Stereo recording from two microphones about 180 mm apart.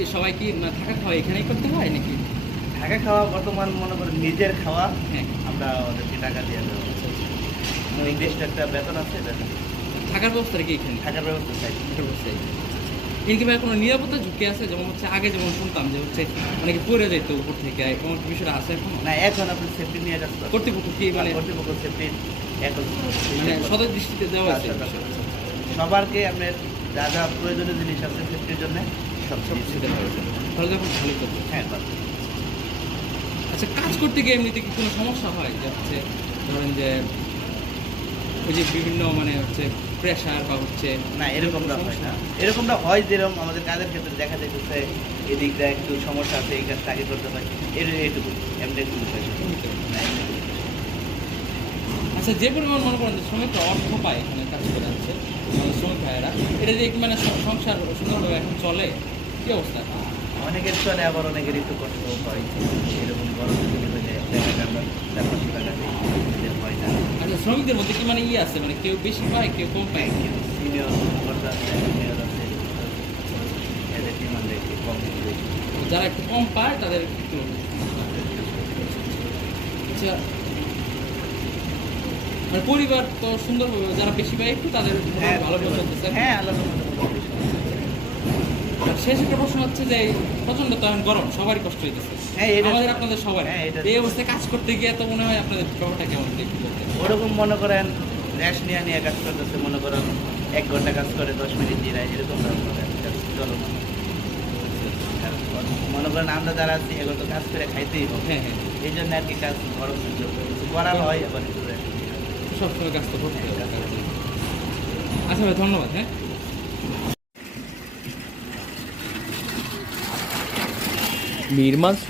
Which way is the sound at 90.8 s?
65° left (ahead or behind).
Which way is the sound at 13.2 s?
70° left (ahead or behind).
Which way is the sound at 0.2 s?
70° left (ahead or behind).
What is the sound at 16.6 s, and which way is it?
Speech, 70° left (ahead or behind).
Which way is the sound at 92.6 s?
60° left (ahead or behind).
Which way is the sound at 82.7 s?
65° left (ahead or behind).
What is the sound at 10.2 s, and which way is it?
Speech, 70° left (ahead or behind).